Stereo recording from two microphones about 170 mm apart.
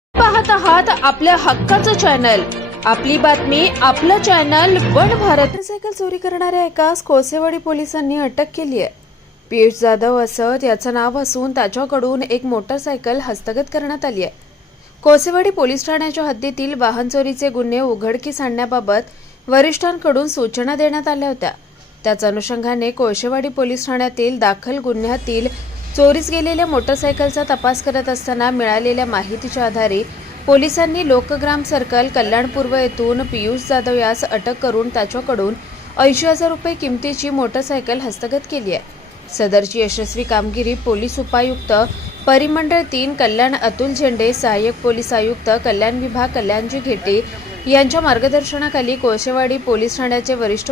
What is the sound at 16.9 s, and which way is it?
A woman's voice, 15° left (ahead or behind).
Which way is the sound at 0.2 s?
15° left (ahead or behind).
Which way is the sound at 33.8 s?
15° left (ahead or behind).